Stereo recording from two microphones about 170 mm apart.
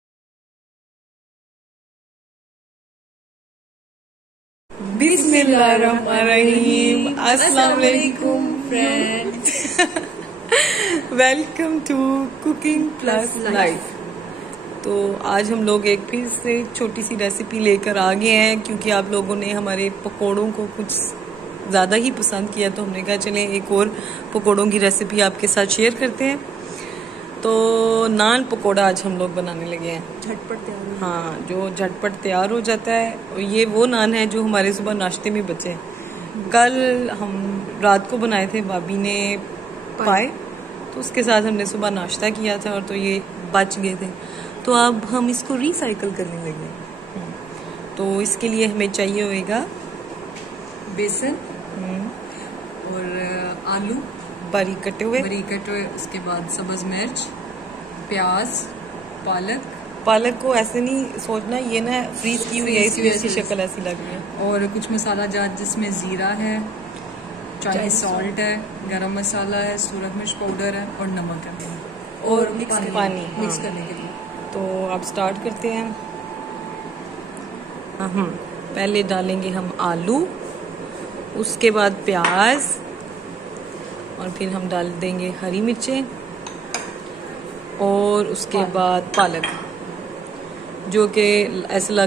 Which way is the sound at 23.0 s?
5° right (ahead or behind).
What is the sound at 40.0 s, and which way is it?
Speech, 15° left (ahead or behind).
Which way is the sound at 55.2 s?
80° left.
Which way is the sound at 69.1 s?
90° left.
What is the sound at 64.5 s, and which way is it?
Speech, 85° left.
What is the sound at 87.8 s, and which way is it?
Speech, centre (ahead or behind).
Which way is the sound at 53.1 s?
70° left (ahead or behind).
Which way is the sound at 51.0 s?
80° left.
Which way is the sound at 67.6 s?
90° left.